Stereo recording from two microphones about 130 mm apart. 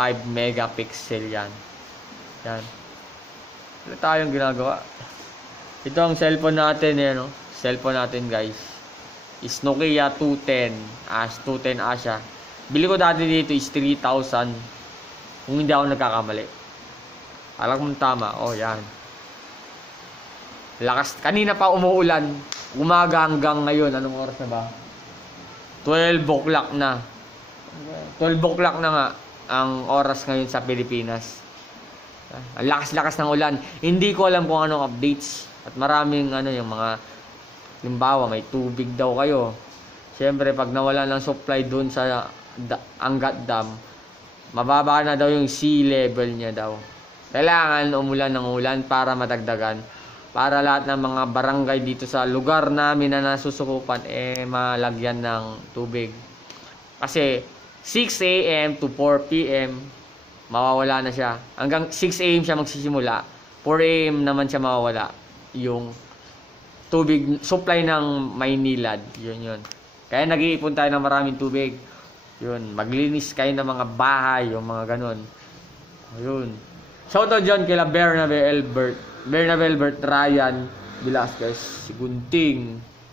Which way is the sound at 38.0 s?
10° left (ahead or behind).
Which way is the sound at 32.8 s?
5° left (ahead or behind).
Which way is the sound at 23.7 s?
20° left (ahead or behind).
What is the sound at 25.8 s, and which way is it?
A man's voice, centre (ahead or behind).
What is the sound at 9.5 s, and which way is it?
Speech, centre (ahead or behind).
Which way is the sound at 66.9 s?
5° left (ahead or behind).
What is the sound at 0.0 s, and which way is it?
Speech, 5° left (ahead or behind).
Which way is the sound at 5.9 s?
10° right (ahead or behind).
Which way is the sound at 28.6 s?
10° left (ahead or behind).